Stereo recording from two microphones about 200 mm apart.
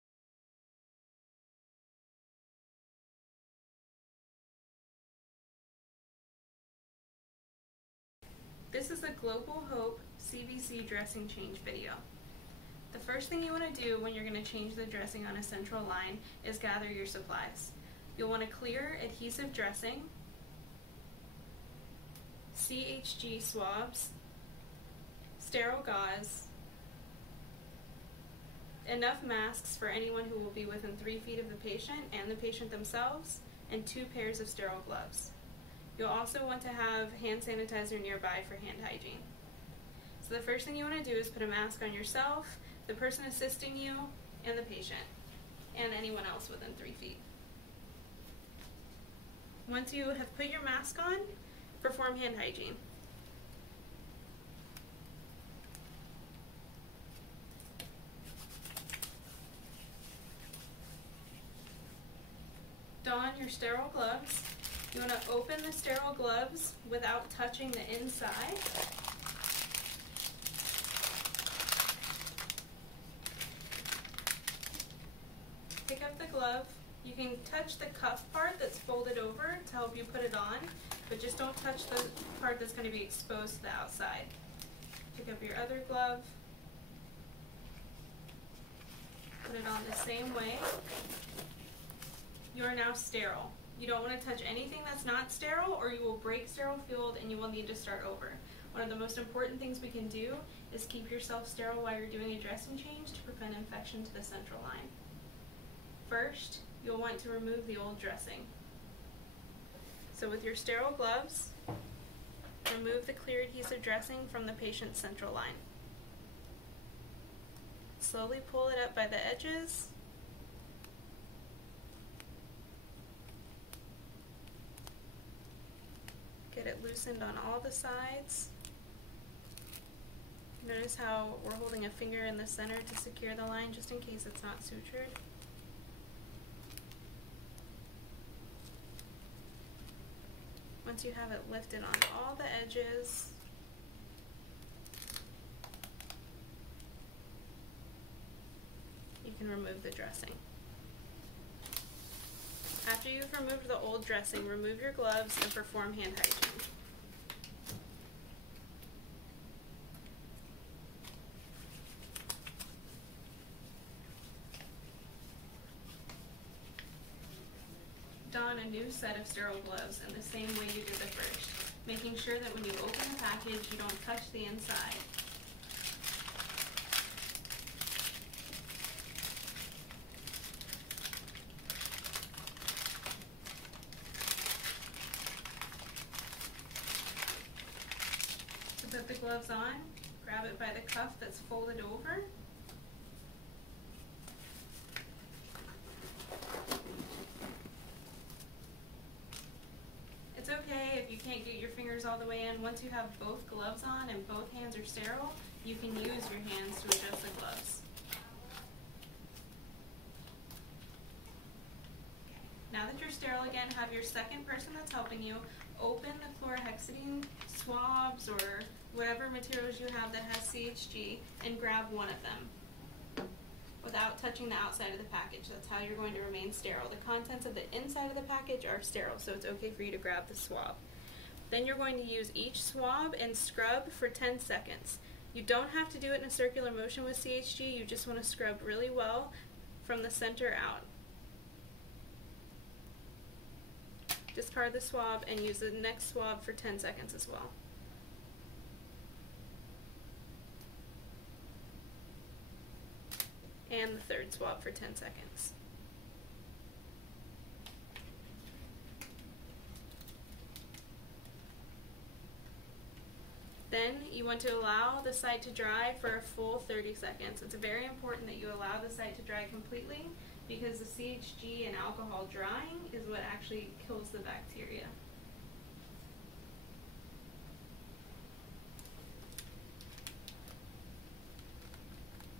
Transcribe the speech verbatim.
This is a Global Hope C V C dressing change video. The first thing you want to do when you're going to change the dressing on a central line is gather your supplies. You'll want a clear adhesive dressing, C H G swabs, sterile gauze, enough masks for anyone who will be within three feet of the patient and the patient themselves, and two pairs of sterile gloves. You'll also want to have hand sanitizer nearby for hand hygiene. So the first thing you want to do is put a mask on yourself, the person assisting you, and the patient, and anyone else within three feet. Once you have put your mask on, perform hand hygiene. Don your sterile gloves. You want to open the sterile gloves without touching the inside. Pick up the glove. You can touch the cuff part that's folded over to help you put it on, but just don't touch the part that's going to be exposed to the outside. Pick up your other glove. Put it on the same way. You are now sterile. You don't want to touch anything that's not sterile, or you will break sterile field and you will need to start over. One of the most important things we can do is keep yourself sterile while you're doing a dressing change to prevent infection to the central line. First, you'll want to remove the old dressing. So with your sterile gloves, remove the clear adhesive dressing from the patient's central line. Slowly pull it up by the edges. Get it loosened on all the sides. Notice how we're holding a finger in the center to secure the line just in case it's not sutured. Once you have it lifted on all the edges, you can remove the dressing. After you've removed the old dressing, remove your gloves and perform hand hygiene. Don a new set of sterile gloves in the same way you did the first, making sure that when you open the package, you don't touch the inside. Put the gloves on, grab it by the cuff that's folded over. It's okay if you can't get your fingers all the way in. Once you have both gloves on and both hands are sterile, you can use your hands to adjust the gloves. Now that you're sterile again, have your second person that's helping you open the chlorhexidine swabs or whatever materials you have that has C H G and grab one of them without touching the outside of the package. That's how you're going to remain sterile. The contents of the inside of the package are sterile, so it's okay for you to grab the swab. Then you're going to use each swab and scrub for ten seconds. You don't have to do it in a circular motion with C H G, you just want to scrub really well from the center out. Discard the swab and use the next swab for ten seconds as well. And the third swab for ten seconds. Then you want to allow the site to dry for a full thirty seconds. It's very important that you allow the site to dry completely because the C H G and alcohol drying is what actually kills the bacteria.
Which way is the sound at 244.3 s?
80° left.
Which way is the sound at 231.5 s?
80° left.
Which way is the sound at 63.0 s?
60° left (ahead or behind).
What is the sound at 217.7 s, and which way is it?
Speech, 70° left (ahead or behind).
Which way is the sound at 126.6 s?
85° left.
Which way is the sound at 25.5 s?
60° left (ahead or behind).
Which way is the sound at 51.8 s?
75° left (ahead or behind).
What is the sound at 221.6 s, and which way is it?
A woman's voice, 35° left (ahead or behind).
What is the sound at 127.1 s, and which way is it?
Speech, 85° left.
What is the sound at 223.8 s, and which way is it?
A woman's voice, 30° left (ahead or behind).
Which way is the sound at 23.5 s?
65° left (ahead or behind).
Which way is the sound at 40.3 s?
60° left (ahead or behind).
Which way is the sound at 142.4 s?
90° left.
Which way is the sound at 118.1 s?
90° left.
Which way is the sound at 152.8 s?
90° left.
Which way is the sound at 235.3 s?
90° left.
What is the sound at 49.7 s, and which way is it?
A woman's voice, 60° left (ahead or behind).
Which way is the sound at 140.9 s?
85° left.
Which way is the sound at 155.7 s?
80° left.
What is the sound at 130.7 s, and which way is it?
Speech, 85° left.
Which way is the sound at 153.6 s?
90° left.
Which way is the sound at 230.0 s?
65° left (ahead or behind).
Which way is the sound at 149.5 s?
90° left.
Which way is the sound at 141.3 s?
90° left.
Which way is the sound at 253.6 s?
80° left.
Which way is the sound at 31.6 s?
60° left (ahead or behind).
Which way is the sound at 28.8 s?
60° left (ahead or behind).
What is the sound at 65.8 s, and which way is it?
A woman's voice, 60° left (ahead or behind).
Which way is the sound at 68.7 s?
10° left (ahead or behind).